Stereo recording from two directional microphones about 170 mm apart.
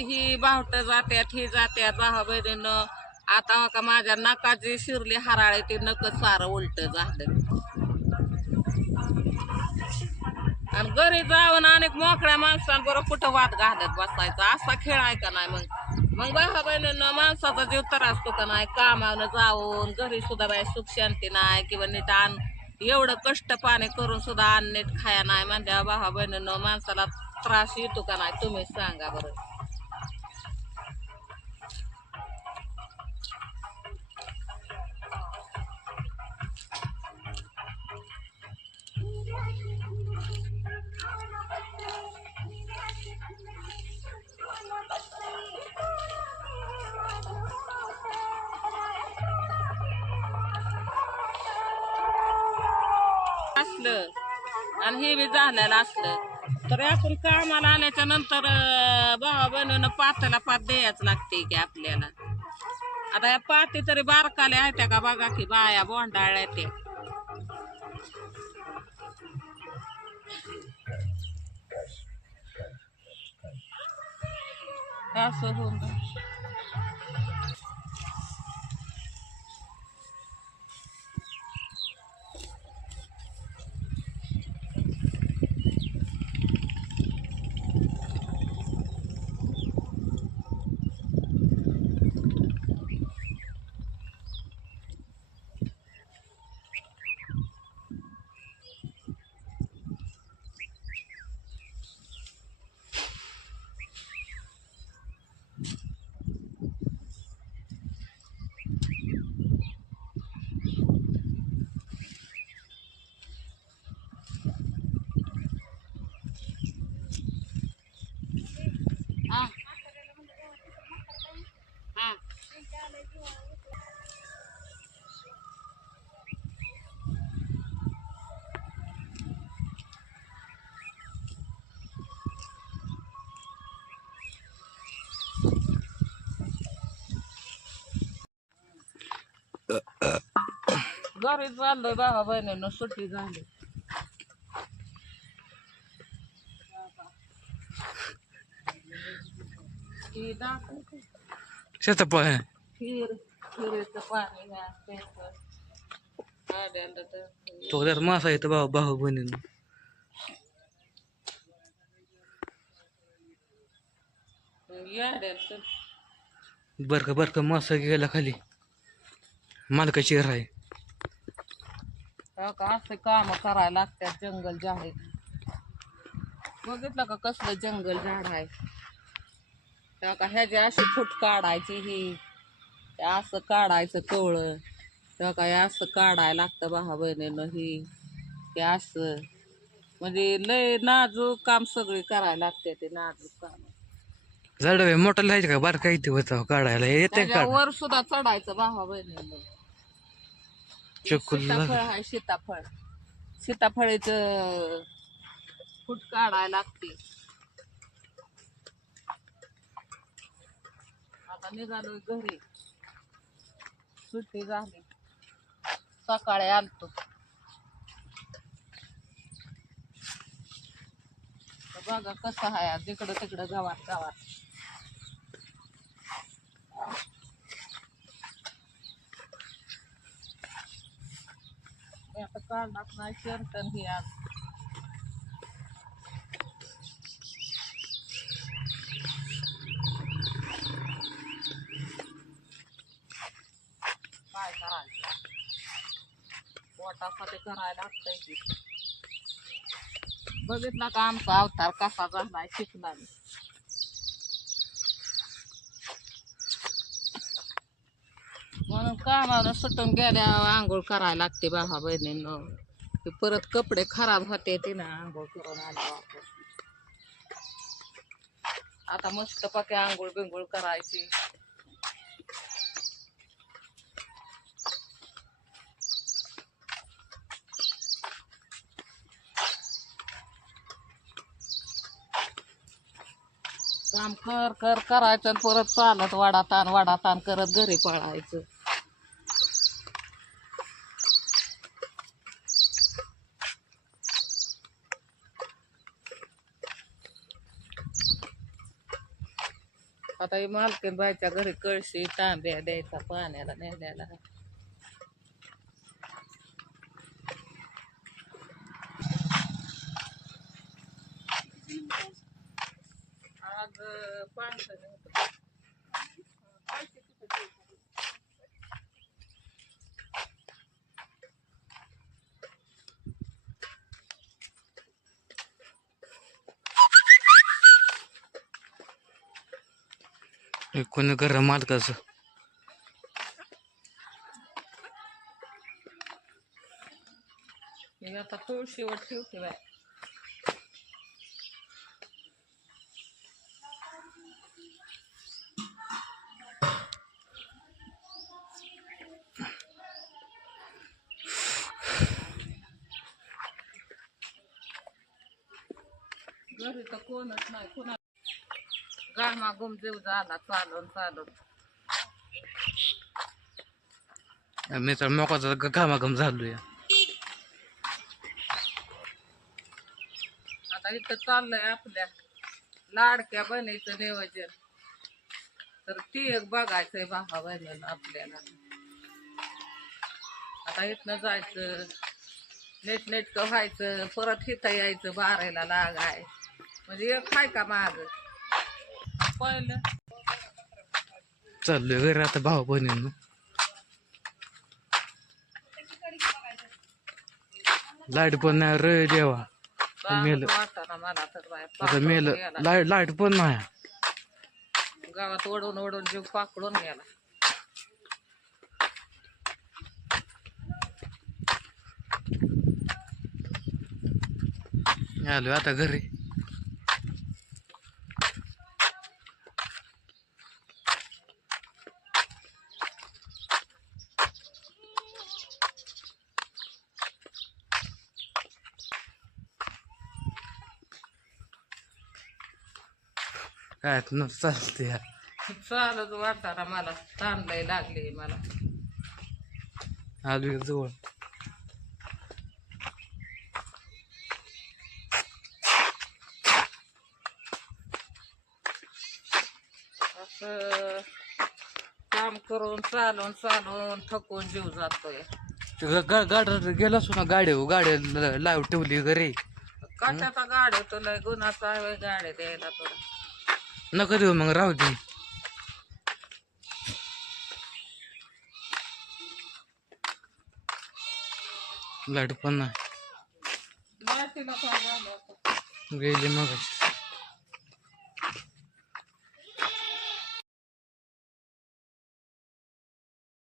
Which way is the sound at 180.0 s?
50° right (ahead or behind).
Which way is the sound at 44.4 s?
5° right (ahead or behind).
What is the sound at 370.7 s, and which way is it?
Bird, 15° left (ahead or behind).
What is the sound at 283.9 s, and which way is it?
Speech, 5° left (ahead or behind).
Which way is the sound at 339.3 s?
40° right (ahead or behind).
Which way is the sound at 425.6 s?
10° right (ahead or behind).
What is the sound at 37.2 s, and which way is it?
Tick-tock, 5° right (ahead or behind).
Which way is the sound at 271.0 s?
10° right (ahead or behind).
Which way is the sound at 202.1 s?
25° right (ahead or behind).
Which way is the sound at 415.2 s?
Centre (ahead or behind).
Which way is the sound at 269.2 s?
40° left (ahead or behind).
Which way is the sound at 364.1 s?
5° right (ahead or behind).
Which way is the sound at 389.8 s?
10° right (ahead or behind).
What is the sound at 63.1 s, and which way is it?
Speech, 50° left (ahead or behind).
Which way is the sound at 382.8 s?
15° left (ahead or behind).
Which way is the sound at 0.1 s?
15° left (ahead or behind).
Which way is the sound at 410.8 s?
5° right (ahead or behind).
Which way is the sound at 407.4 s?
5° right (ahead or behind).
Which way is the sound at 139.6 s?
10° left (ahead or behind).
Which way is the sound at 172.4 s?
65° left (ahead or behind).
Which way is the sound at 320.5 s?
25° left (ahead or behind).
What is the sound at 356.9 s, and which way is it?
Speech, 35° right (ahead or behind).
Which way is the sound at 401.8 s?
10° right (ahead or behind).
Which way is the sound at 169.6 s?
5° right (ahead or behind).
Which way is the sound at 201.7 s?
45° right (ahead or behind).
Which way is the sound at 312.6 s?
5° left (ahead or behind).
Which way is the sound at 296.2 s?
10° right (ahead or behind).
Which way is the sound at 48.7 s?
Centre (ahead or behind).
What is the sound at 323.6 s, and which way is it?
Tick-tock, 20° left (ahead or behind).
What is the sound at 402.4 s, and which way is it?
Speech, 5° left (ahead or behind).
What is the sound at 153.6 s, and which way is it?
Speech, 20° right (ahead or behind).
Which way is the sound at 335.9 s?
Centre (ahead or behind).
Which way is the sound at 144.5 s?
20° right (ahead or behind).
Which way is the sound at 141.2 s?
20° left (ahead or behind).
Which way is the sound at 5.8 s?
15° left (ahead or behind).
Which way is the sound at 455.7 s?
15° left (ahead or behind).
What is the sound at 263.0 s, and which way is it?
Speech, 25° left (ahead or behind).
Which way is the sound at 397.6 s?
Centre (ahead or behind).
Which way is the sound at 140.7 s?
5° left (ahead or behind).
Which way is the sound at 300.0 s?
40° right (ahead or behind).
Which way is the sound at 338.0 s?
40° right (ahead or behind).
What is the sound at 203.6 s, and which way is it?
Speech, 35° right (ahead or behind).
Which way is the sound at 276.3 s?
Centre (ahead or behind).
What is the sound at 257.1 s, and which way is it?
Bird, 5° right (ahead or behind).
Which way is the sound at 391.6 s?
10° right (ahead or behind).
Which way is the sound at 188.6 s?
30° right (ahead or behind).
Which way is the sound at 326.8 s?
55° right (ahead or behind).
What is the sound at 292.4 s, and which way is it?
Bird, 70° left (ahead or behind).